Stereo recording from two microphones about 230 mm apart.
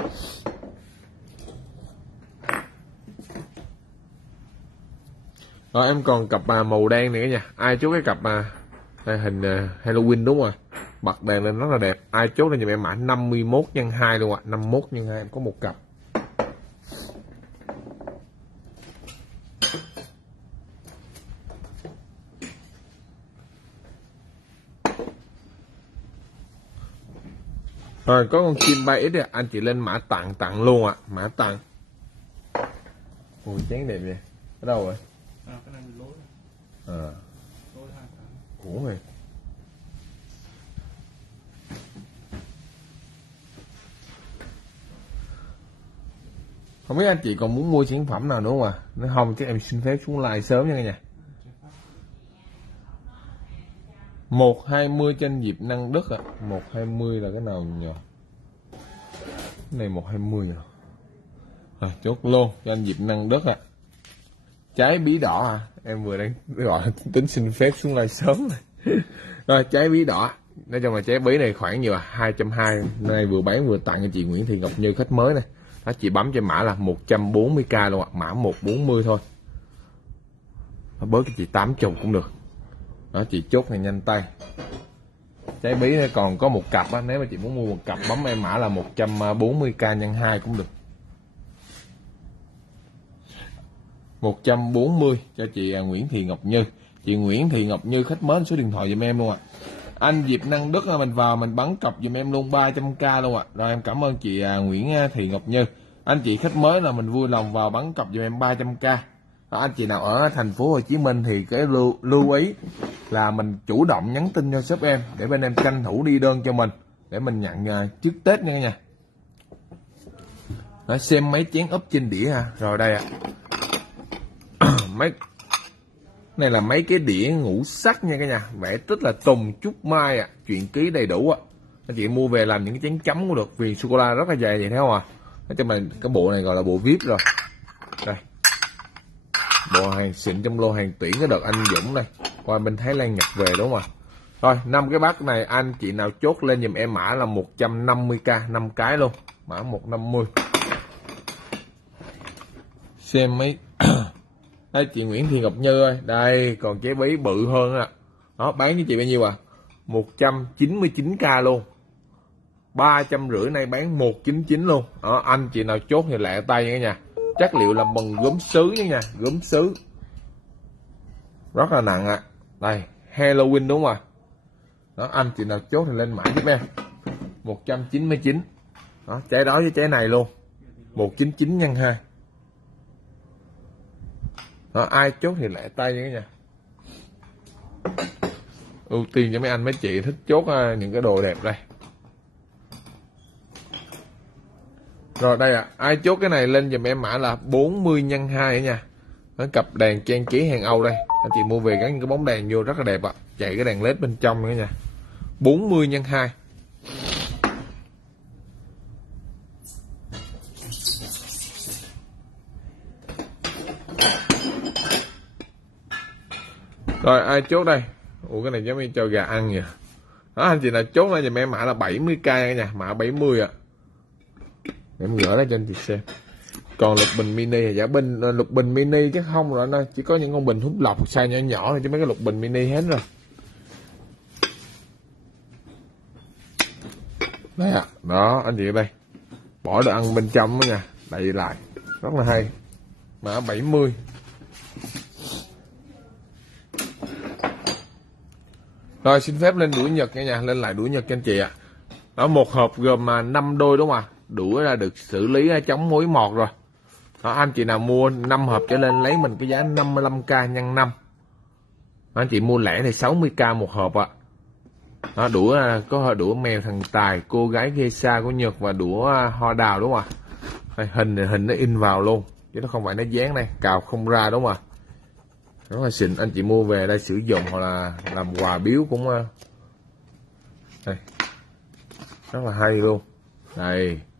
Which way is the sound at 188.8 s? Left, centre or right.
Centre.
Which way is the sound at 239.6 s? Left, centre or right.
Centre.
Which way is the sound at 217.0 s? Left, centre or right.
Centre.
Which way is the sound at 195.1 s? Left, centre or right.
Centre.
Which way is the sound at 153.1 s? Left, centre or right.
Left.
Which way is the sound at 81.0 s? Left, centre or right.
Centre.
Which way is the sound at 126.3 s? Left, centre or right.
Centre.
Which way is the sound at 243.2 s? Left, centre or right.
Centre.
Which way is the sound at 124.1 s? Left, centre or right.
Centre.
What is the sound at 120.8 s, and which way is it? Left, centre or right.
A man's voice, centre.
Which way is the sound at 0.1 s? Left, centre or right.
Centre.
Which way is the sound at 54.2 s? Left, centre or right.
Centre.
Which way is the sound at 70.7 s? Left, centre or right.
Centre.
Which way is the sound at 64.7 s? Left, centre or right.
Left.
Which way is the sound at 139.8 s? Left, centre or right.
Centre.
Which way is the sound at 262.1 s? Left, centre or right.
Centre.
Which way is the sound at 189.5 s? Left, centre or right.
Centre.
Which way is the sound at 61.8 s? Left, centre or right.
Left.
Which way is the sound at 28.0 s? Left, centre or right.
Centre.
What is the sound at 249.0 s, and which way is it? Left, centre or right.
A man's voice, centre.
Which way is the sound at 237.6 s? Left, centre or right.
Centre.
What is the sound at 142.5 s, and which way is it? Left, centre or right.
A man's voice, centre.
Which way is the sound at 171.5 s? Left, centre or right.
Centre.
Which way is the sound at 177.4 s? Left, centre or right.
Centre.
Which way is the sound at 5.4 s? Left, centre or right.
Centre.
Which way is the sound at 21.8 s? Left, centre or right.
Left.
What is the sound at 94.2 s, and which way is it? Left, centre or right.
Speech, left.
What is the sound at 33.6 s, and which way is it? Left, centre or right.
Speech, centre.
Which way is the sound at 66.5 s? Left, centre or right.
Centre.